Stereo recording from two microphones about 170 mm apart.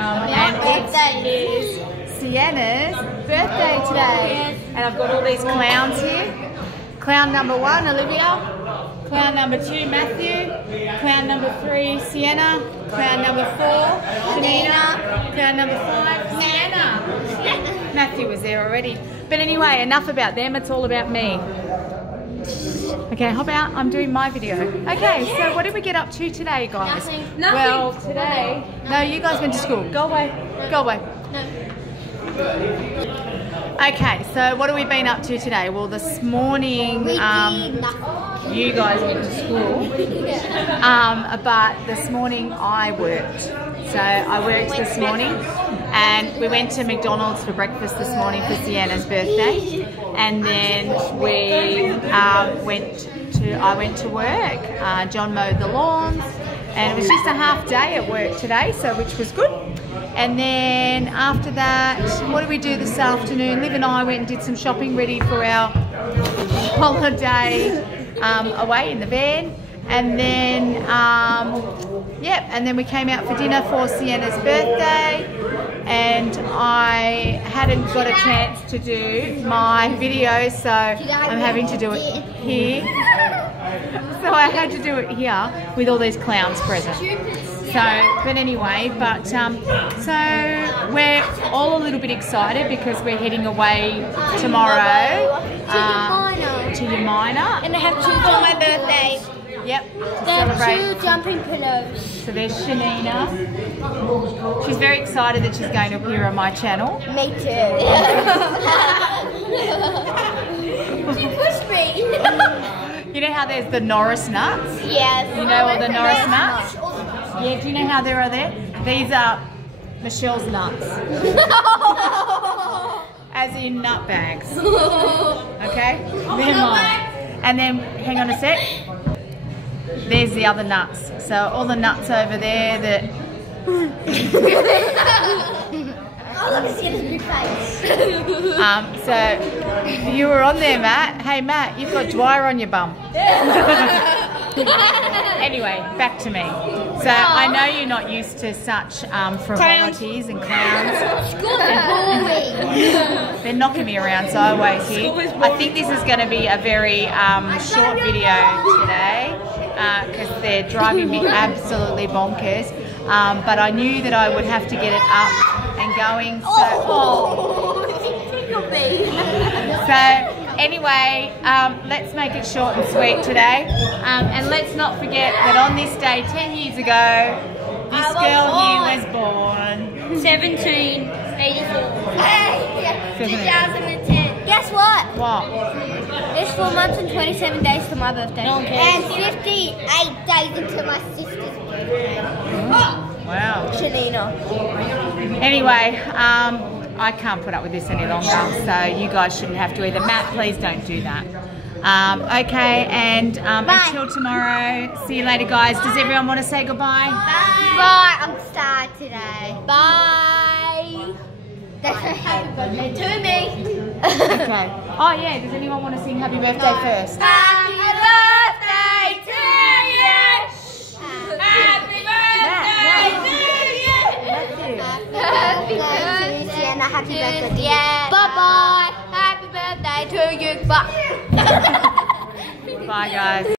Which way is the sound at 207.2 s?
15° right (ahead or behind).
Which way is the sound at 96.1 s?
15° left (ahead or behind).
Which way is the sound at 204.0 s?
5° right (ahead or behind).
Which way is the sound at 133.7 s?
15° left (ahead or behind).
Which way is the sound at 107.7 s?
25° left (ahead or behind).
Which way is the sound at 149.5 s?
45° left (ahead or behind).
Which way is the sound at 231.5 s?
20° left (ahead or behind).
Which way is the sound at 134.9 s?
55° left (ahead or behind).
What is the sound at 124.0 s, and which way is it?
Speech, 60° right (ahead or behind).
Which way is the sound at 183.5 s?
55° left (ahead or behind).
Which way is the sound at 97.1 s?
5° left (ahead or behind).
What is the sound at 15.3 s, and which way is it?
A woman's voice, 55° right (ahead or behind).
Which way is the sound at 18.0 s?
75° right (ahead or behind).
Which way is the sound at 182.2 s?
50° left (ahead or behind).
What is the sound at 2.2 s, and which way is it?
A woman's voice, 15° right (ahead or behind).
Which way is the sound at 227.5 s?
Centre (ahead or behind).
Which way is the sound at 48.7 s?
5° left (ahead or behind).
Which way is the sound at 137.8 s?
45° left (ahead or behind).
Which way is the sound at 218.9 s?
5° left (ahead or behind).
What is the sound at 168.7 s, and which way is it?
Chatter, 15° left (ahead or behind).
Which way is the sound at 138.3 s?
30° left (ahead or behind).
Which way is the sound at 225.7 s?
20° left (ahead or behind).